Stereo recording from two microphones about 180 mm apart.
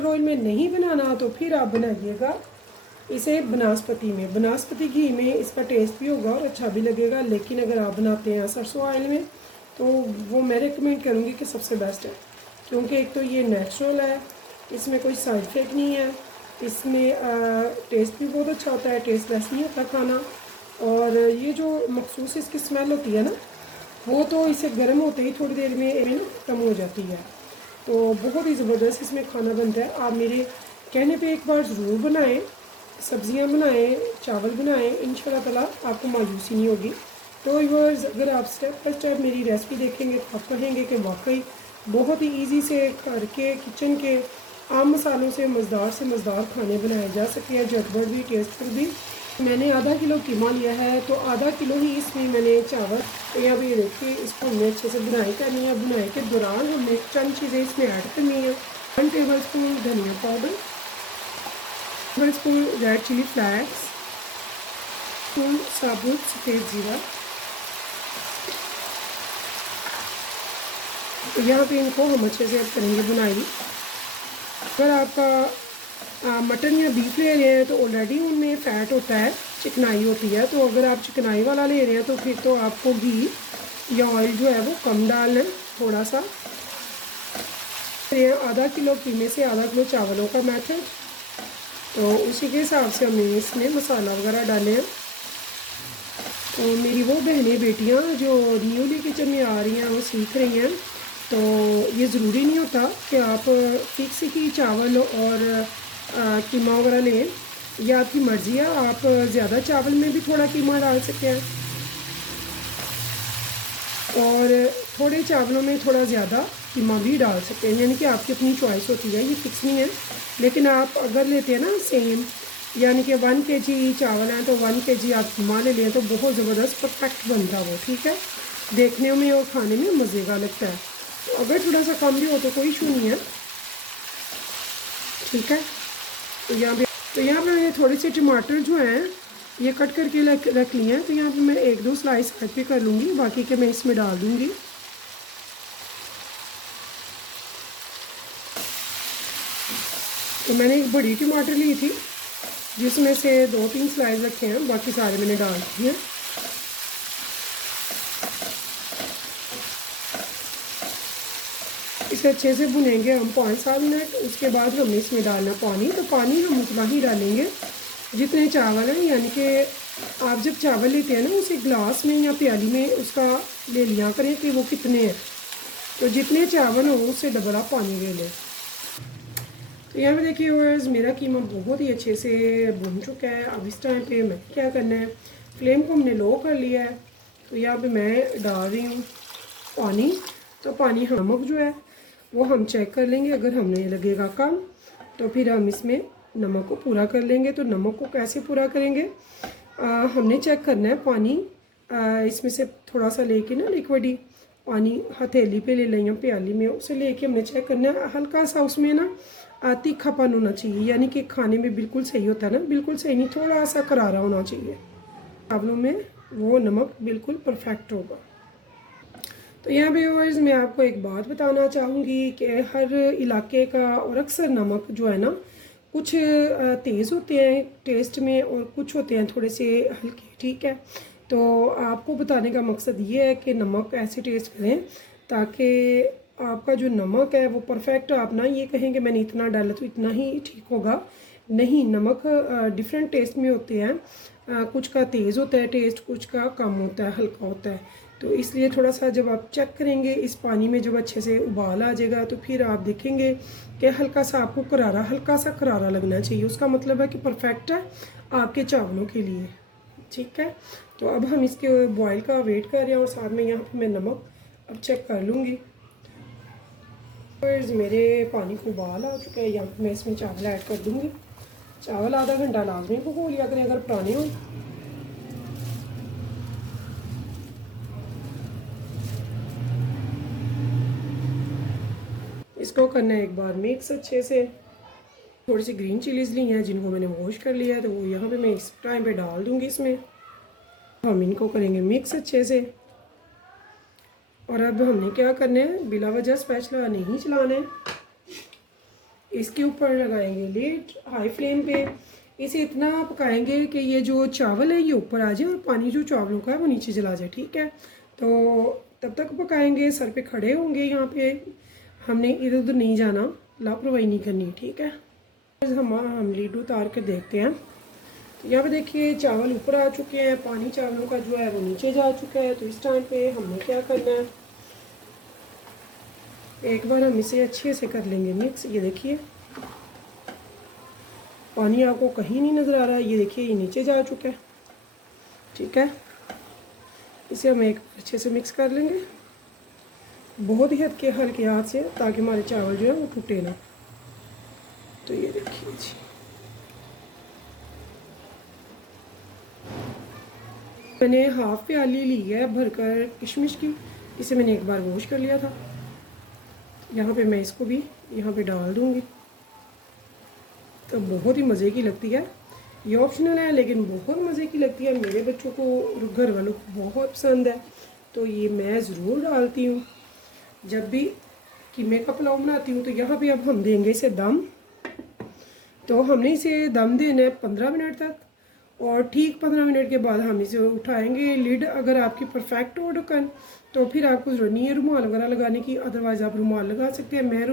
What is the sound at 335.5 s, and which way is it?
Speech, 65° left (ahead or behind).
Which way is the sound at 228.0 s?
45° left (ahead or behind).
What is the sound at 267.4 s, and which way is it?
Speech, 50° left (ahead or behind).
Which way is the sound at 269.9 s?
30° left (ahead or behind).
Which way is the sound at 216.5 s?
50° left (ahead or behind).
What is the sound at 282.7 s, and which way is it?
Speech, 60° left (ahead or behind).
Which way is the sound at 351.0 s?
55° left (ahead or behind).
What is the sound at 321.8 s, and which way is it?
Speech, 30° left (ahead or behind).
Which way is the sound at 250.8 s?
60° left (ahead or behind).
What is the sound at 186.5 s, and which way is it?
Speech, 65° left (ahead or behind).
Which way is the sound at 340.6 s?
40° left (ahead or behind).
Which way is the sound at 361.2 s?
60° left (ahead or behind).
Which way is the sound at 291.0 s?
55° left (ahead or behind).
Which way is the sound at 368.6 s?
40° left (ahead or behind).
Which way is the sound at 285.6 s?
60° left (ahead or behind).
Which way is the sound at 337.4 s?
60° left (ahead or behind).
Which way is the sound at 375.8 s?
45° left (ahead or behind).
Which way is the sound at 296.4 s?
65° left (ahead or behind).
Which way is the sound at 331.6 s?
40° left (ahead or behind).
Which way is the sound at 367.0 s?
50° left (ahead or behind).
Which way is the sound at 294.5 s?
60° left (ahead or behind).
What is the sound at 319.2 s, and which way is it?
Speech, 50° left (ahead or behind).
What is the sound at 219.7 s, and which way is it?
A woman's voice, 60° left (ahead or behind).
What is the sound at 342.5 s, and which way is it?
Speech, 55° left (ahead or behind).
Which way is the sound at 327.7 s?
50° left (ahead or behind).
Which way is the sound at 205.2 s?
60° left (ahead or behind).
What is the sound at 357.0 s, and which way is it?
Speech, 65° left (ahead or behind).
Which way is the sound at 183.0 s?
60° left (ahead or behind).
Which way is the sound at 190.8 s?
55° left (ahead or behind).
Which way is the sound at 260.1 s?
60° left (ahead or behind).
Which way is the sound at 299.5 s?
60° left (ahead or behind).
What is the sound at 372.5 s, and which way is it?
A woman's voice, 60° left (ahead or behind).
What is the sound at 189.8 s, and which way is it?
Speech, 70° left (ahead or behind).